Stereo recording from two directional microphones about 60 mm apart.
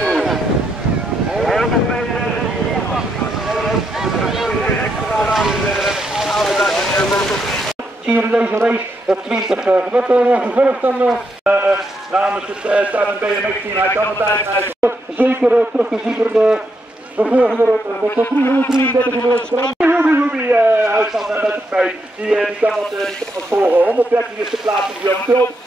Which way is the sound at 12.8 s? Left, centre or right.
Right.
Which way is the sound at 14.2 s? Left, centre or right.
Right.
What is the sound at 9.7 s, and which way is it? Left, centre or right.
Speech, right.